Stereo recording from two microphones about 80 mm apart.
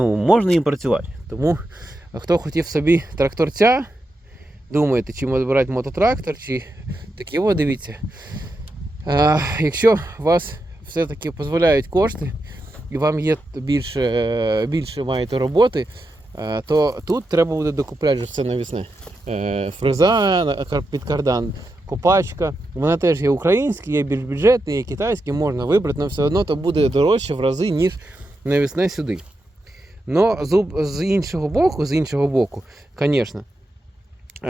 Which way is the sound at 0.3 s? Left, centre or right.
Centre.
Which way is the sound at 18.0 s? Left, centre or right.
Right.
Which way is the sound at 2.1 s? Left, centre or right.
Right.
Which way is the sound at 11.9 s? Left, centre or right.
Right.